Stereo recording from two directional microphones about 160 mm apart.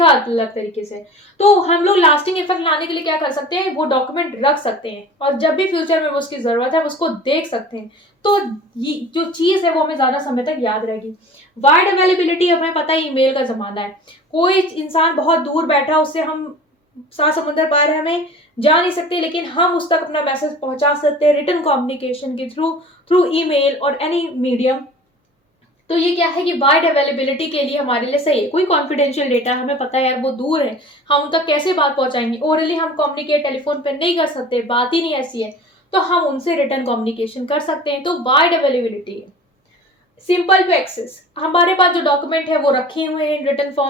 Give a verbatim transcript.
अलग तरीके से। तो हम लोग लास्टिंग इफेक्ट लाने के लिए क्या कर सकते हैं, वो डॉक्यूमेंट रख सकते हैं और जब भी फ्यूचर में उसकी जरूरत है उसको देख सकते हैं, तो ये जो चीज है वो हमें ज्यादा समय तक याद रहेगी। वाइड अवेलेबिलिटी, हमें पता है ईमेल का जमाना है, कोई इंसान बहुत दूर बैठा, उससे हम सात समुंदर पार हमें जा नहीं सकते, लेकिन हम उस तक अपना मैसेज पहुंचा सकते हैं रिटन कम्युनिकेशन के थ्रू थ्रू ईमेल और एनी मीडियम। तो ये क्या है कि वाइड अवेलेबिलिटी के लिए हमारे लिए सही है। कोई कॉन्फिडेंशियल डेटा हमें पता है यार वो दूर है, हम उन तक कैसे बात पहुंचाएंगे, ओरली हम कम्युनिकेट टेलीफोन पे नहीं कर सकते, बात ही नहीं ऐसी है, तो हम उनसे रिटर्न कम्युनिकेशन कर सकते हैं, तो वाइड अवेलेबिलिटी है। सिंपल टू एक्सेस, हमारे पास जो डॉक्यूमेंट है वो रखे हुए हैं रिटर्न फॉर्म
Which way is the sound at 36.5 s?
40° left (ahead or behind).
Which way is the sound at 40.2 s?
35° left (ahead or behind).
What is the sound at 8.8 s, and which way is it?
A woman's voice, 30° left (ahead or behind).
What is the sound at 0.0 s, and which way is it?
A woman's voice, 35° left (ahead or behind).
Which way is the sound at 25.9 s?
35° left (ahead or behind).